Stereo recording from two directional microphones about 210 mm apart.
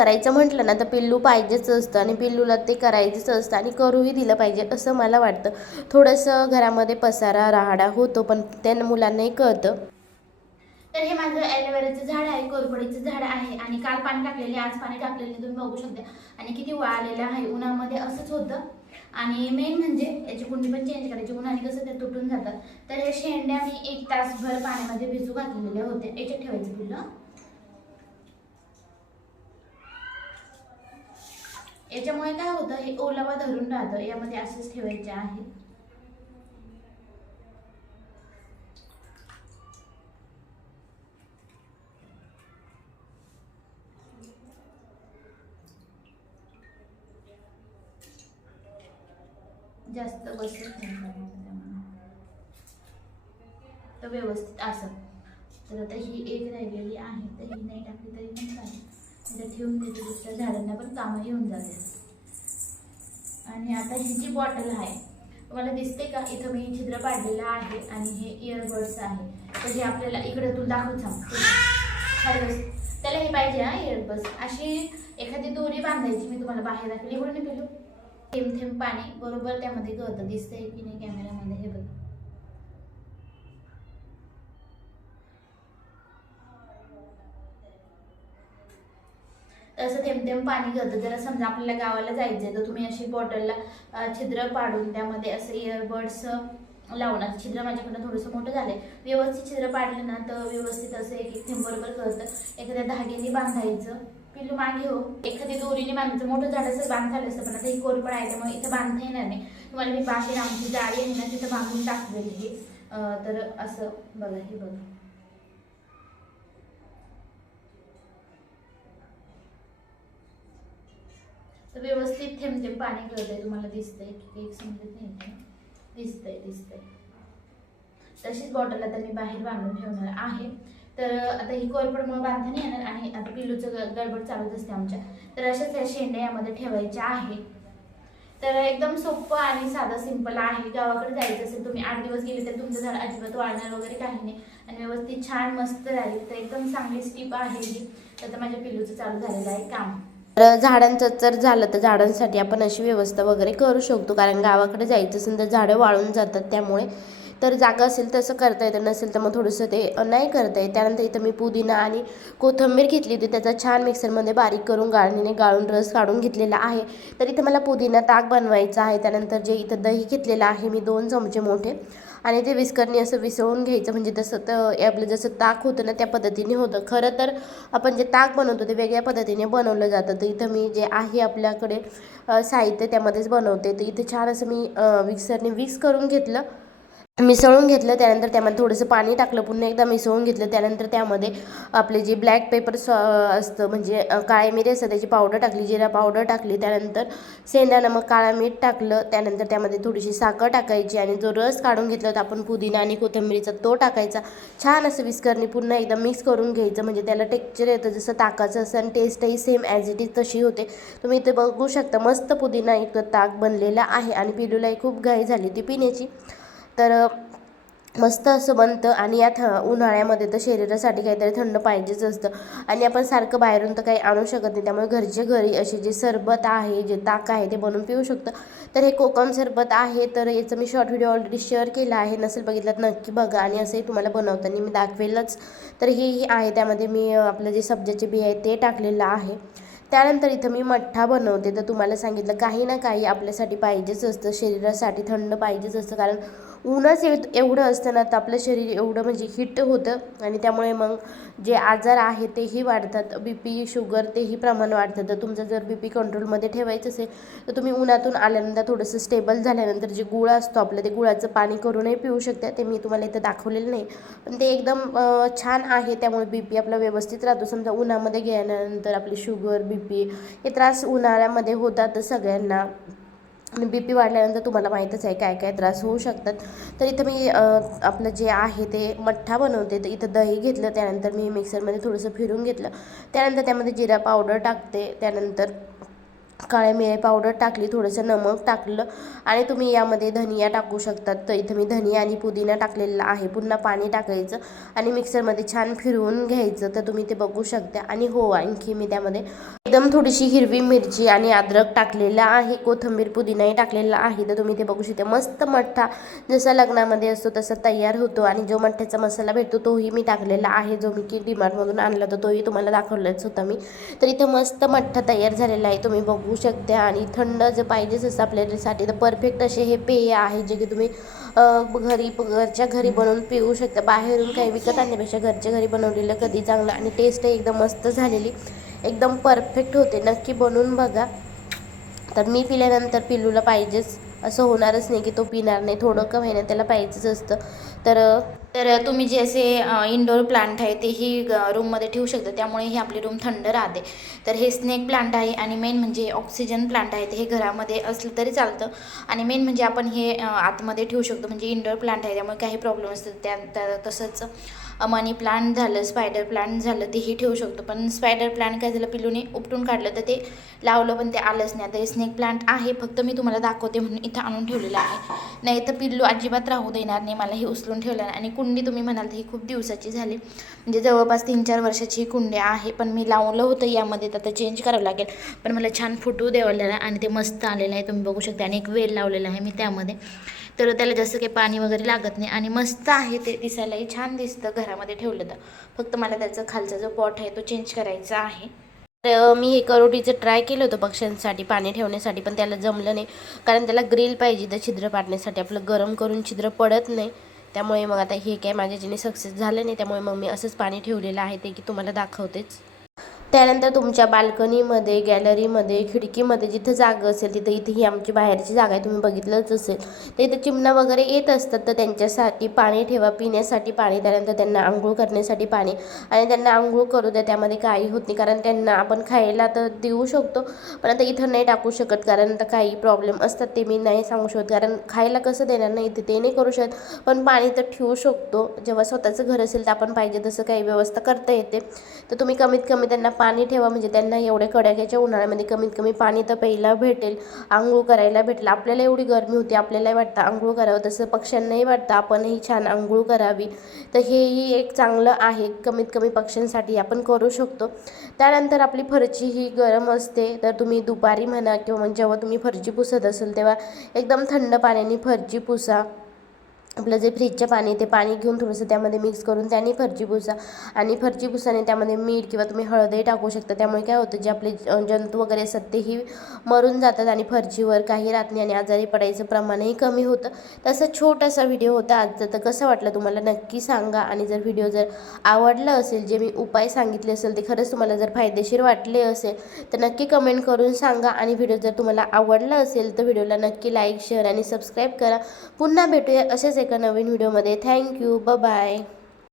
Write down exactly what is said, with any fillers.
करायचं म्हटलं ना तर पिल्लू पाहिजेच असतं आणि पिल्लूला ते करायचंच असतं आणि करूही दिलं पाहिजे असं मला वाटतं. थोडंसं घरामध्ये पसारा राहाडा होतो पण त्या मुलांनाही कळतं. तर हे माझं ॲलोवेराचं झाड आहे, कोरफडीचं झाड आहे आणि काल पाणी टाकलेले आज पाणी टाकलेले तुम्ही बघू शकता आणि किती वाळलेलं आहे. उन्हामध्ये असंच होतं आणि मेन म्हणजे याची कुंडी पण चेंज करायची, उन्हाने कसं ते तुटून जातात. तर हे शेंड्या मी एक तासभर पाण्यामध्ये भिजू घातलेले होते. याच्यात ठेवायचं पिल्लं. याच्यामुळे काय होतं हे ओलावा धरून राहतं. यामध्ये असंच ठेवायचे आहे. जास्त बसत नाही तर व्यवस्थित असं. तर आता ही एक राहिलेली आहे तर ही नाही टाकली तरी पण चालेल. त्याला ठेवून देते, दुसऱ्या झाडांना पण कामं येऊन जाते. आणि आता ही जी बॉटल आहे तुम्हाला दिसते का, इथं मी छिद्र पाडलेलं आहे आणि हे इयरबड्स आहे. तर हे आपल्याला इकडे तू दाखवून सांग त्याला हे पाहिजे हा इयरबड्स. अशी एखादी दोरी बांधायची, मी तुम्हाला बाहेर दाखवली. इकडून नाही पेलो थेंब थेंब पाणी बरोबर त्यामध्ये गळतं. दिसतंय की नाही कॅमेऱ्यामध्ये हे बघा. असं थेंब थेंब पाणी गळतं. जरा समजा आपल्याला गावाला जायचंय तर तुम्ही अशी बॉटलला छिद्र पाडून त्यामध्ये असं इयरबड्स लावून, छिद्र माझ्याकडनं थोडंसं मोठं झालंय, व्यवस्थित छिद्र पाडलं ना तर व्यवस्थित असं एक एक थेंब बरोबर गळतं. एखाद्या धाग्याने बांधायचं. पिल्लू मागे हो, एखादी दोरीने बांधायचं. मोठं झाड असं बांध झालं असतं पण आता ही कोरफड आहे त्यामुळे इथं बांधता येणार नाही. तुम्हाला मी बाहेर आमची जाळी आहे ना तिथं बांधून टाकलेली हे. तर असं बघा, हे बघा तर व्यवस्थित थेंब थेंब पाणी गळतंय. तुम्हाला दिसतंय की एक समजत नाही, दिसतंय दिसतंय तशीच बॉटल आता मी बाहेर बांधून ठेवणार आहे. तर आता ही कोरफडमुळे बांधता नाही येणार आणि आता पिल्लूचं गडबड चालूच असते आमच्या. तर अशाच या शेंड्या यामध्ये ठेवायच्या आहे. तर एकदम सोपं आणि साधं सिंपल आहे. गावाकडे जायचं असेल तुम्ही आठ दिवस गेले तर तुमचं झाड अजिबात वाळणार वगैरे काही नाही आणि व्यवस्थित छान मस्त राहील. तर एकदम चांगली स्टिप आहे ही. तर माझ्या पिल्लूचं चालू झालेलं आहे काम. तर झाडांचं जर झालं तर झाडांसाठी आपण अशी व्यवस्था वगैरे करू शकतो, कारण गावाकडे जायचं असेल तर झाडं वाळून जातात. त्यामुळे तर जागा असेल तसं करता येतं, नसेल तर मग थोडंसं ते नाही करता येत. त्यानंतर इथं मी पुदिना आणि कोथिंबीर घेतली होती, त्याचा छान मिक्सरमध्ये बारीक करून गाळणीने गाळून रस काढून घेतलेला आहे. तर इथं मला पुदिना ताक बनवायचा आहे. त्यानंतर जे इथं दही घेतलेलं आहे मी दोन चमचे मोठे आणि ते विस्करणी असं विसळून घ्यायचं, म्हणजे तसं तर आपलं जसं ताक होतं ना त्या पद्धतीने होतं. खरं तर आपण जे ताक बनवतो ते वेगळ्या पद्धतीने बनवलं जातं. तर इथं मी जे आहे आपल्याकडे साहित्य त्यामध्येच बनवते. तर इथे छान असं मी मिक्सरने मिक्स करून घेतलं, मिसळून घेतलं. त्यानंतर त्यामध्ये थोडंसं पाणी टाकलं, पुन्हा एकदा मिसळून घेतलं. त्यानंतर त्यामध्ये आपले जे ब्लॅक पेपर असतं म्हणजे काळे मिरी असतं त्याची पावडर टाकली, जिरा पावडर टाकली. त्यानंतर सेंधा नमक, काळा मीठ टाकलं. त्यानंतर त्यामध्ये थोडीशी साखर टाकायची आणि जो रस काढून घेतला होता आपण पुदिना आणि कोथिंबीरीचा तो टाकायचा. छान असं विस्करणी पुन्हा एकदा मिक्स करून घ्यायचं, म्हणजे त्याला टेक्स्चर येतं जसं ताकाचं असं आणि टेस्टही सेम ॲज इट इज तशी होते. तुम्ही इथे बघू शकता मस्त पुदिना एक ताक बनलेला आहे आणि पिलूलाही खूप घाई झाली ती पिण्याची. तर मस्त असं बनतं आणि या थ उन्हाळ्यामध्ये तर शरीरासाठी काहीतरी थंड पाहिजेच असतं आणि आपण सारखं बाहेरून तर काही आणू शकत नाही. त्यामुळे घरच्या घरी असे जे सरबत आहे, जे ताक आहे ते बनवून पिऊ शकतं. तर हे कोकम सरबत आहे. तर याचं मी शॉर्ट व्हिडिओ ऑलरेडी शेअर केला आहे, नसेल बघितलात नक्की बघा आणि असंही तुम्हाला बनवताना मी दाखवेलच. तर हे आहे, त्यामध्ये मी आपलं जे सब्जाचे बी आहे ते टाकलेलं आहे. त्यानंतर इथं मी मठ्ठा बनवते. तर तुम्हाला सांगितलं काही ना काही आपल्यासाठी पाहिजेच असतं, शरीरासाठी थंड पाहिजेच असतं, कारण ऊनच एवढं असतं ना तर आपलं शरीर एवढं म्हणजे हिट होतं आणि त्यामुळे मग जे आजार आहे तेही वाढतात, बी पी शुगर तेही प्रमाण वाढतं. तर तुमचं जर बी पी कंट्रोलमध्ये ठेवायचं असेल तर तुम्ही उन्हातून आल्यानंतर थोडंसं स्टेबल झाल्यानंतर जे गुळ असतो आपलं ते गुळाचं पाणी करूनही पिऊ शकता. ते मी तुम्हाला इथं दाखवलेलं नाही पण ते एकदम छान आहे, त्यामुळे बी पी आपला व्यवस्थित राहतो. समजा उन्हामध्ये गेल्यानंतर आपली शुगर बी पी हे त्रास उन्हाळ्यामध्ये होतात सगळ्यांना आणि बी पी वाढल्यानंतर तुम्हाला माहीतच आहे काय काय त्रास होऊ शकतात. तर इथं मी आपलं जे आहे ते मठ्ठा बनवते. तर इथं दही घेतलं, त्यानंतर मी मिक्सरमध्ये थोडंसं फिरून घेतलं, त्यानंतर त्यामध्ये जिरा पावडर टाकते, त्यानंतर काळ्या मिरे पावडर टाकली, थोडंसं नमक टाकलं आणि तुम्ही यामध्ये धनिया टाकू शकतात. तर इथं मी धनिया आणि पुदिना टाकलेला आहे. पुन्हा पाणी टाकायचं आणि मिक्सरमध्ये छान फिरवून घ्यायचं. तर तुम्ही ते बघू शकता. आणि हो आणखी मी त्यामध्ये एकदम थोडीशी हिरवी मिरची आणि अद्रक टाकलेला आहे, कोथिंबीर पुदिनाही टाकलेला आहे. तर तुम्ही ते बघू शकता. मस्त मठ्ठा जसा लग्नामध्ये असतो तसा तयार होतो आणि जो मठ्ठ्याचा मसाला भेटतो तोही मी टाकलेला आहे, जो मी की डीमार्टमधून आणला होता तोही तुम्हाला दाखवलाच होता मी. तर इथं मस्त मठ्ठा तयार झालेला आहे, तुम्ही बघू शकता. आणि थंड जर पाहिजेच असतं आपल्यासाठी तर परफेक्ट असे हे पेय आहे जे की तुम्ही घरी घरच्या घरी बनवून पिऊ शकता. बाहेरून काही विकत आणण्यापेक्षा घरच्या घरी बनवलेलं कधी चांगलं आणि टेस्टही एकदम मस्त झालेली, एकदम परफेक्ट होते. नक्की बनवून बघा. तर मी पिल्यानंतर पिलूला पाहिजेच असं होणारच नाही की तो पिणार नाही, थोडं का होईना त्याला पाहिजेच असतं. तर तर तुम्ही जे असे इंडोर प्लांट आहे तेही रूममध्ये ठेवू शकता, त्यामुळे ही आपली रूम थंड राहते. तर हे स्नेक प्लांट आहे आणि मेन म्हणजे ऑक्सिजन प्लांट आहे. हे घरामध्ये असलं तरी चालतं आणि मेन म्हणजे आपण हे आतमध्ये ठेवू शकतो, म्हणजे इंडोर प्लांट आहे त्यामुळे काही प्रॉब्लेम असतात. त्या तसंच मनी प्लांट झालं, स्पायडर प्लांट झालं तेही ठेवू शकतो. पण स्पायडर प्लांट काय झालं पिलूने उपटून काढलं तर ते लावलं पण ते आलंच नाही. तर स्नेक प्लांट आहे, फक्त मी तुम्हाला दाखवते म्हणून इथं आणून ठेवलेलं आहे, नाही तर पिल्लू अजिबात राहू देणार नाही. मला हे उचलून ठेवलं आणि कुंडी तुम्ही म्हणाल तर ही खूप दिवसाची झाली, म्हणजे जवळपास तीन चार वर्षाची कुंडी आहे. पण मी लावलं होतं यामध्ये, तर आता चेंज करावं लागेल. पण मला छान फुटू द्यावं लागेल आणि ते मस्त आलेलं आहे, तुम्ही बघू शकता. आणि एक वेल लावलेला आहे मी त्यामध्ये, तर त्याला जास्त काही पाणी वगैरे लागत नाही आणि मस्त आहे ते, दिसायलाही छान दिसतं घरामध्ये ठेवलं तर. फक्त मला त्याचा खालचा जो पॉट आहे तो चेंज करायचा आहे. तर मी हे करोडीचं ट्राय केलं होतं पक्ष्यांसाठी पाणी ठेवण्यासाठी, पण त्याला जमलं नाही कारण त्याला ग्रिल पाहिजे तर छिद्र पाडण्यासाठी. आपलं गरम करून छिद्र पडत नाही, त्यामुळे मग आता हे काय माझ्याच्याने सक्सेस झालं नाही, त्यामुळे मग मी असंच पाणी ठेवलेलं आहे ते की तुम्हाला दाखवतेच. त्यानंतर तुमच्या बाल्कनीमध्ये, गॅलरीमध्ये, खिडकीमध्ये जिथं जागा असेल तिथं, इथे ही आमची बाहेरची जागा आहे तुम्ही बघितलंच असेल, तर इथं चिमणा वगैरे येत असतात. तर त्यांच्यासाठी पाणी ठेवा, पिण्यासाठी पाणी, त्यानंतर त्यांना आंघोळ करण्यासाठी पाणी. आणि त्यांना आंघोळ करू द्या, त्यामध्ये काही होत नाही कारण त्यांना आपण खायला तर देऊ शकतो, पण आता इथं नाही टाकू शकत कारण आता काही प्रॉब्लेम असतात ते मी नाही सांगू शकत. कारण खायला कसं देणार नाही इथे ते नाही करू शकत, पण पाणी तर ठेवू शकतो. जेव्हा स्वतःचं घर असेल तर आपण पाहिजे तसं काही व्यवस्था करता येते. तर तुम्ही कमीत कमी त्यांना पाणी ठेवा, म्हणजे त्यांना एवढ्या कडाक्याच्या उन्हाळ्यामध्ये कमीत कमी पाणी तर प्यायला भेटेल, आंघोळ करायला भेटेल. आपल्याला एवढी गरमी होती, आपल्यालाही वाटतं आंघोळ करावं, तसं पक्ष्यांनाही वाटतं आपणही छान आंघोळ करावी. तर हेही एक चांगलं आहे, कमीत कमी पक्ष्यांसाठी आपण करू शकतो. त्यानंतर आपली फरची ही गरम असते, तर तुम्ही दुपारी म्हणा किंवा जेव्हा तुम्ही फरची पुसत असेल तेव्हा एकदम थंड पाण्याने फरची पुसा. आपलं जे फ्रीजचं पाणी ते पाणी घेऊन थोडंसं त्यामध्ये मिक्स करून त्याने फरची पुसा. आणि फरची पुसाने त्यामध्ये मीठ किंवा तुम्ही हळदही टाकू शकता, त्यामुळे काय होतं जे आपले जंतू वगैरे असतात तेही मरून जातात आणि फरचीवर काही राहत नाही आणि आजारी पडायचं प्रमाणही कमी होतं. तसा छोटासा व्हिडिओ होता आजचा. तर कसं वाटलं तुम्हाला नक्की सांगा. आणि जर व्हिडिओ जर आवडला असेल, जे मी उपाय सांगितले असेल ते खरंच तुम्हाला जर फायदेशीर वाटले असेल तर नक्की कमेंट करून सांगा. आणि व्हिडिओ जर तुम्हाला आवडला असेल तर व्हिडिओला नक्की लाईक, शेअर आणि सबस्क्राईब करा. पुन्हा भेटूया असेच एका नवीन व्हिडिओमध्ये. Thank you, bye bye.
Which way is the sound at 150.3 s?
Centre (ahead or behind).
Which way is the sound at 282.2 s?
10° left (ahead or behind).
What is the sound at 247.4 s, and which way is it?
A woman's voice, 15° left (ahead or behind).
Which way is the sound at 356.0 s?
25° left (ahead or behind).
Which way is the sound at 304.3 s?
15° left (ahead or behind).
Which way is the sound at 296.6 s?
Centre (ahead or behind).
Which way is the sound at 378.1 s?
10° right (ahead or behind).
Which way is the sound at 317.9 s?
5° left (ahead or behind).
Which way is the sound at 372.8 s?
10° right (ahead or behind).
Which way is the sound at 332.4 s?
20° left (ahead or behind).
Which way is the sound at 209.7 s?
20° left (ahead or behind).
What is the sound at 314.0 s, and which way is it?
A woman's voice, 20° left (ahead or behind).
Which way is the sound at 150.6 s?
20° left (ahead or behind).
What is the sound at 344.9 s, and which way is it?
A woman's voice, 20° left (ahead or behind).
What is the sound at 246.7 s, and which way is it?
A woman's voice, 10° right (ahead or behind).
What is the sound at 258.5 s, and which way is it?
A woman's voice, 5° right (ahead or behind).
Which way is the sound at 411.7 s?
25° left (ahead or behind).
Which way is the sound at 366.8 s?
Centre (ahead or behind).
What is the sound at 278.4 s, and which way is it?
A woman's voice, 15° left (ahead or behind).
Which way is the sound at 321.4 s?
15° left (ahead or behind).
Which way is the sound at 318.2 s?
20° left (ahead or behind).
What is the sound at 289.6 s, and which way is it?
A woman's voice, 10° left (ahead or behind).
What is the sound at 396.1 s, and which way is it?
A woman's voice, centre (ahead or behind).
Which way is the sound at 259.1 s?
20° left (ahead or behind).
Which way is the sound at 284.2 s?
Centre (ahead or behind).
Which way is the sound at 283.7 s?
15° left (ahead or behind).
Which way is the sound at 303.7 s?
25° left (ahead or behind).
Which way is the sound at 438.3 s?
25° left (ahead or behind).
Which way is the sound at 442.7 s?
25° left (ahead or behind).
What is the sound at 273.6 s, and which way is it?
A woman's voice, 15° left (ahead or behind).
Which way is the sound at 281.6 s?
10° right (ahead or behind).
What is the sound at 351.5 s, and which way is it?
A woman's voice, centre (ahead or behind).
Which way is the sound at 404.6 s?
5° left (ahead or behind).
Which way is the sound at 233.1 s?
15° left (ahead or behind).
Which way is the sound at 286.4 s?
10° left (ahead or behind).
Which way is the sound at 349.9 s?
20° left (ahead or behind).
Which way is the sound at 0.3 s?
15° left (ahead or behind).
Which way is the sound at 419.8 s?
20° left (ahead or behind).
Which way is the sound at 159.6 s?
20° left (ahead or behind).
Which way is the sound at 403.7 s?
25° left (ahead or behind).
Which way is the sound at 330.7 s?
20° left (ahead or behind).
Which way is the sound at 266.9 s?
Centre (ahead or behind).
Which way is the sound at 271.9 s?
5° right (ahead or behind).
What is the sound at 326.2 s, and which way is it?
A woman's voice, 25° left (ahead or behind).